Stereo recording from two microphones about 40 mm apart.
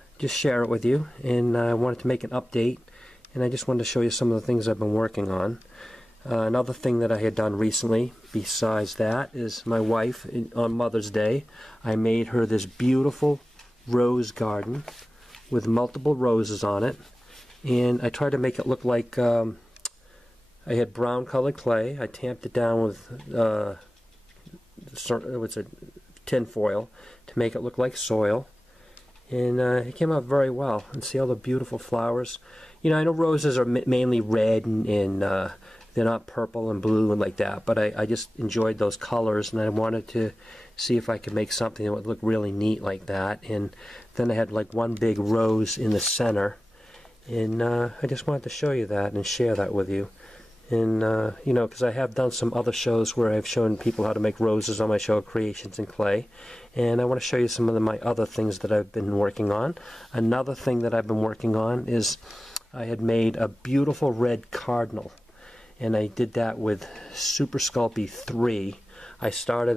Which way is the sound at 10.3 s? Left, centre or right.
Centre.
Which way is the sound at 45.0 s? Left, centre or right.
Centre.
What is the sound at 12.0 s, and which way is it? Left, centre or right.
Speech, centre.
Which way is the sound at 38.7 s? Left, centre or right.
Centre.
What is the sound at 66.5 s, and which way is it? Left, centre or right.
Speech, centre.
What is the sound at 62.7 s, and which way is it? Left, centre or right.
Speech, centre.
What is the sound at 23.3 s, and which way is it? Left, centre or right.
Speech, centre.